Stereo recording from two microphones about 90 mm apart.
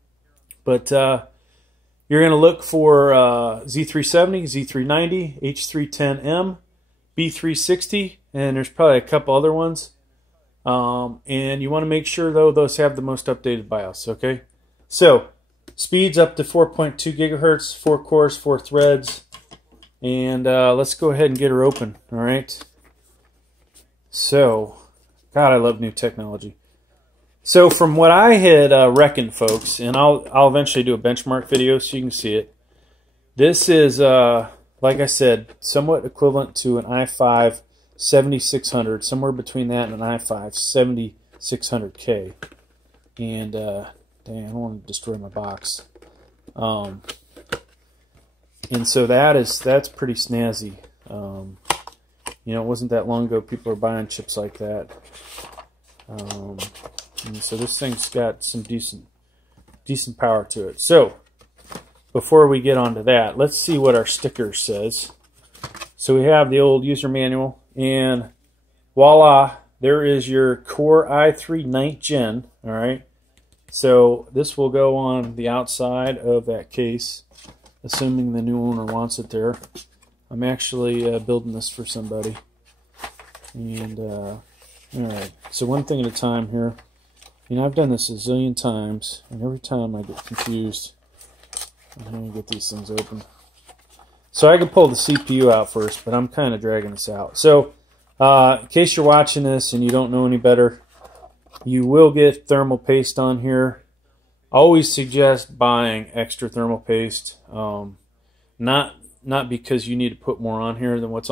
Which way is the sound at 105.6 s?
5° left (ahead or behind).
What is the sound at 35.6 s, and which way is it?
Speech, 40° right (ahead or behind).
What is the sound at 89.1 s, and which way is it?
Speech, 55° right (ahead or behind).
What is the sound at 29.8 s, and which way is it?
Speech, 15° right (ahead or behind).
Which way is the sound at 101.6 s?
40° right (ahead or behind).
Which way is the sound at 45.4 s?
65° right (ahead or behind).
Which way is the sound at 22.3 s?
30° right (ahead or behind).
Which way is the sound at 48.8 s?
40° right (ahead or behind).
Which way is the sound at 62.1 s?
25° right (ahead or behind).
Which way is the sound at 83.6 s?
90° right.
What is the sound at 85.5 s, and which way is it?
Speech, 85° right.